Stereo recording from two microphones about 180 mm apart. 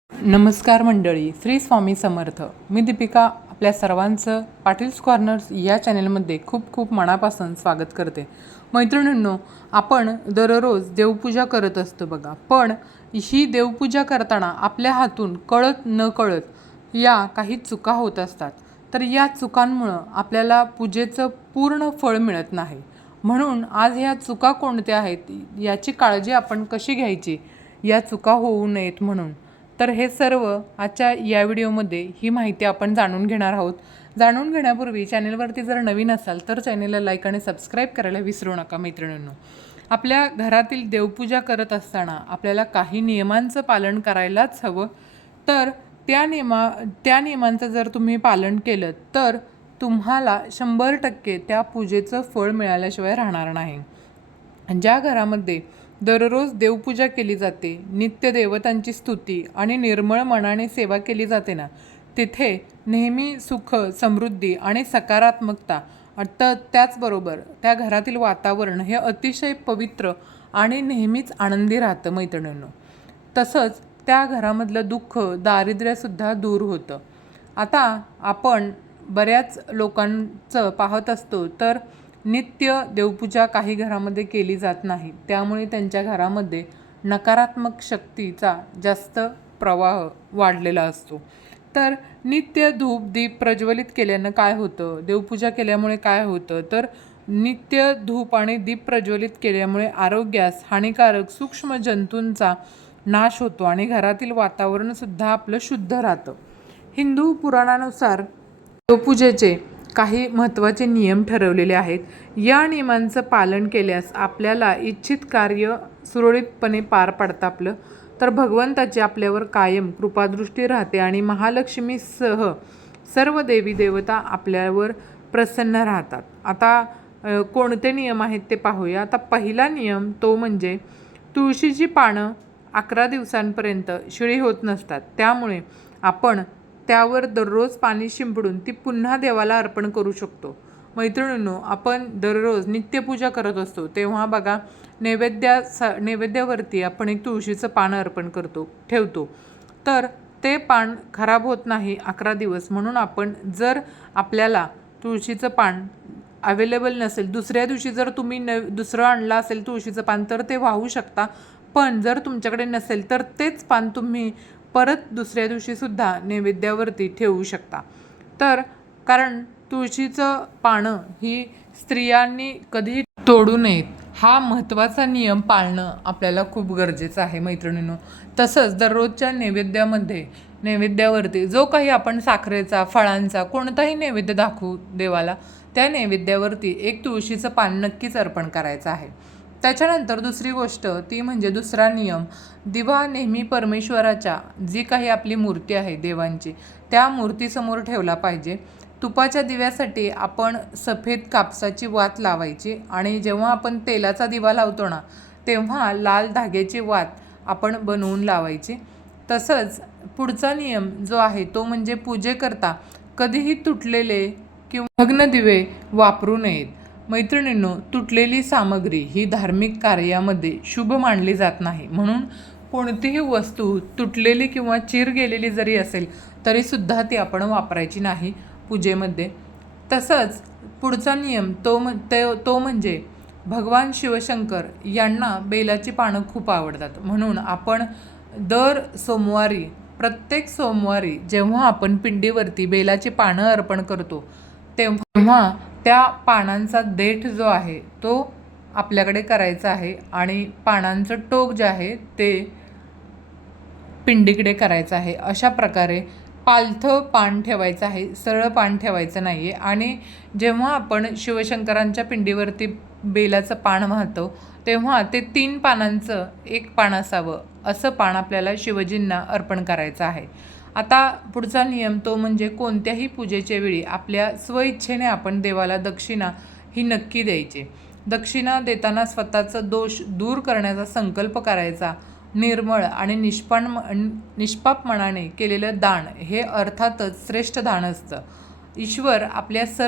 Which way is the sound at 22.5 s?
Centre (ahead or behind).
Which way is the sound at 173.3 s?
25° right (ahead or behind).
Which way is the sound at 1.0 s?
10° right (ahead or behind).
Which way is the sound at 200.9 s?
15° right (ahead or behind).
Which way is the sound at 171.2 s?
15° right (ahead or behind).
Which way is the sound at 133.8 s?
Centre (ahead or behind).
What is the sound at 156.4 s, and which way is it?
Speech, 5° right (ahead or behind).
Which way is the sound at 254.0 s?
30° right (ahead or behind).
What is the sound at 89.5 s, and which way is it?
A woman's voice, 30° right (ahead or behind).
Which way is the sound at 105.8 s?
20° right (ahead or behind).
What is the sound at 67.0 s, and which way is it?
A woman's voice, 20° right (ahead or behind).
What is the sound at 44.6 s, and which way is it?
A woman's voice, 35° right (ahead or behind).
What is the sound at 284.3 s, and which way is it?
A woman's voice, 25° right (ahead or behind).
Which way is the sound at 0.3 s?
20° right (ahead or behind).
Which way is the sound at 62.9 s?
20° right (ahead or behind).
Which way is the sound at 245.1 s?
Centre (ahead or behind).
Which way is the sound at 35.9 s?
40° right (ahead or behind).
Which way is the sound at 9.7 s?
15° right (ahead or behind).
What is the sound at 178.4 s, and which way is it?
A woman's voice, 20° right (ahead or behind).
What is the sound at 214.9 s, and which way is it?
A woman's voice, 25° right (ahead or behind).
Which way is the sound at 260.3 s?
5° right (ahead or behind).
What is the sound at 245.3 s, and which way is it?
A woman's voice, 20° right (ahead or behind).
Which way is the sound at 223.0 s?
5° right (ahead or behind).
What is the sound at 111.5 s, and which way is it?
A woman's voice, 15° right (ahead or behind).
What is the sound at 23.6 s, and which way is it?
A woman's voice, 10° right (ahead or behind).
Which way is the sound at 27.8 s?
15° right (ahead or behind).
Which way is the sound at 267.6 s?
5° right (ahead or behind).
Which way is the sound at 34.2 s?
25° right (ahead or behind).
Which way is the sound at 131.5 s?
5° right (ahead or behind).